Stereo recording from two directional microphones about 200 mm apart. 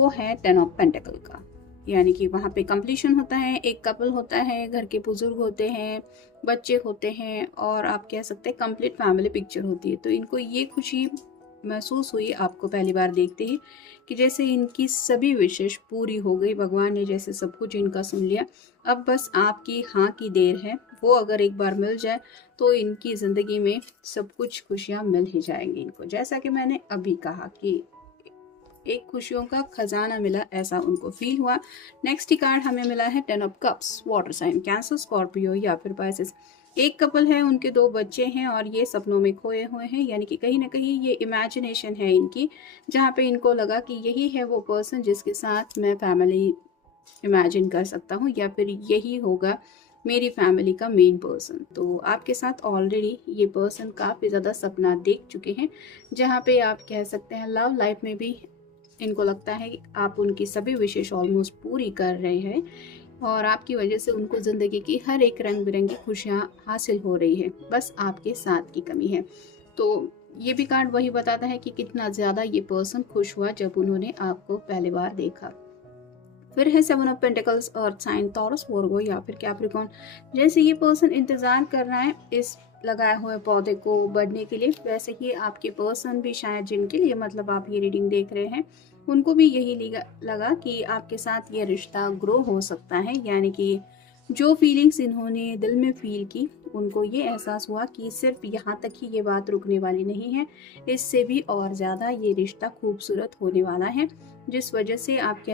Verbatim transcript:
वो है ten of pentacle का, यानी कि वहाँ पे कंप्लीशन होता है, एक कपल होता है, घर के बुजुर्ग होते हैं, बच्चे होते हैं और आप कह सकते हैं कंप्लीट फैमिली पिक्चर होती है। तो इनको ये खुशी महसूस हुई आपको पहली बार देखते ही कि जैसे इनकी सभी विशेष पूरी हो गई, भगवान ने जैसे सब कुछ इनका सुन लिया, अब बस आपकी हाँ की देर है। वो अगर एक बार मिल जाए तो इनकी ज़िंदगी में सब कुछ खुशियाँ मिल ही जाएंगी इनको। जैसा कि मैंने अभी कहा कि एक खुशियों का खजाना मिला, ऐसा उनको फील हुआ। नेक्स्ट कार्ड हमें मिला है ten of cups, water sign, cancer, Scorpio या फिर पाइसेस। एक कपल है, उनके दो बच्चे हैं और ये सपनों में खोए हुए हैं, यानी कि कहीं ना कहीं ये इमेजिनेशन है इनकी, जहाँ पे इनको लगा कि यही है वो पर्सन जिसके साथ मैं फैमिली इमेजिन कर सकता हूँ, या फिर यही होगा मेरी फैमिली का मेन पर्सन। तो आपके साथ ऑलरेडी ये पर्सन काफ़ी ज़्यादा सपना देख चुके हैं, जहाँ पे आप कह सकते हैं लव लाइफ में भी इनको लगता है कि आप उनकी सभी विशेष ऑलमोस्ट पूरी कर रहे हैं और आपकी वजह से उनको ज़िंदगी की हर एक रंग बिरंगी खुशियाँ हासिल हो रही है, बस आपके साथ की कमी है। तो ये भी कार्ड वही बताता है कि कितना ज़्यादा ये पर्सन खुश हुआ जब उन्होंने आपको पहली बार देखा। फिर है seven of pentacles, earth sign, taurus, वर्गो या फिर कैप्रिकॉर्न। जैसे ये पर्सन इंतज़ार कर रहा है इस लगाए हुए पौधे को बढ़ने के लिए, वैसे ही आपके पर्सन भी शायद जिनके लिए मतलब आप ये रीडिंग देख रहे हैं उनको भी यही लगा कि आपके साथ ये रिश्ता ग्रो हो सकता है, यानी कि जो फीलिंग्स इन्होंने दिल में फील की उनको ये एहसास हुआ कि सिर्फ यहाँ तक ही ये बात रुकने वाली नहीं है, इससे भी और ज़्यादा ये रिश्ता खूबसूरत होने वाला है, जिस वजह से आप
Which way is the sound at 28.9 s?
55° left (ahead or behind).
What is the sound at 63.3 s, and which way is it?
A woman's voice, 50° left (ahead or behind).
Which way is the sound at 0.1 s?
50° left (ahead or behind).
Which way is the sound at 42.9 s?
50° left (ahead or behind).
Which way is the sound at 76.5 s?
50° left (ahead or behind).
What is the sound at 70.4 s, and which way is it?
A woman's voice, 50° left (ahead or behind).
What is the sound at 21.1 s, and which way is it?
Speech, 50° left (ahead or behind).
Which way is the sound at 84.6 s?
50° left (ahead or behind).